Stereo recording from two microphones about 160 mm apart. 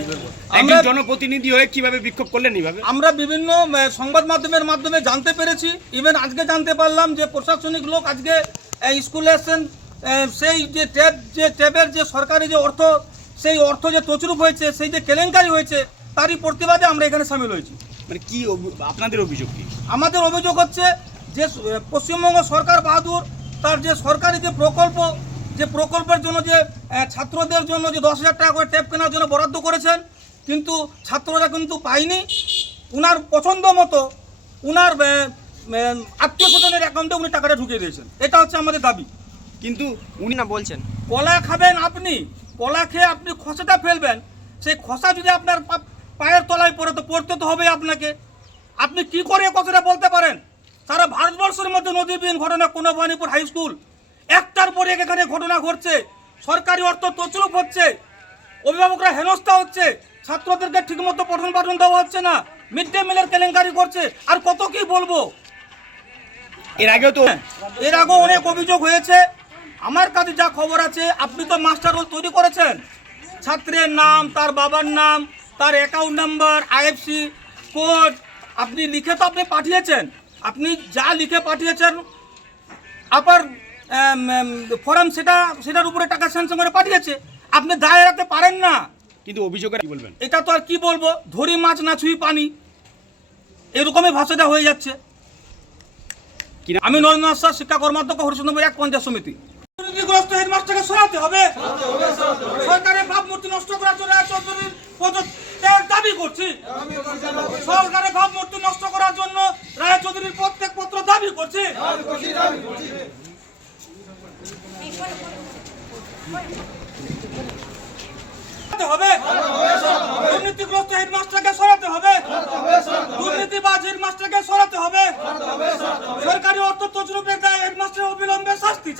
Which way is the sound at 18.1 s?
90° right.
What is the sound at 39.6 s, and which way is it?
Speech, 90° right.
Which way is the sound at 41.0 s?
15° right (ahead or behind).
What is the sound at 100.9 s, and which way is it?
A man's voice, 10° right (ahead or behind).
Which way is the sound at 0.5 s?
90° right.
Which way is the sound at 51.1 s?
5° right (ahead or behind).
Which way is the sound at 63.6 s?
20° right (ahead or behind).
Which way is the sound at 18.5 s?
70° right (ahead or behind).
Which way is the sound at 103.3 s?
15° right (ahead or behind).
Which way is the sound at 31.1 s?
15° right (ahead or behind).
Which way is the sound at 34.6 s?
15° right (ahead or behind).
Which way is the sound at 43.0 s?
10° right (ahead or behind).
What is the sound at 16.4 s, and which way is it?
A man's voice, 20° right (ahead or behind).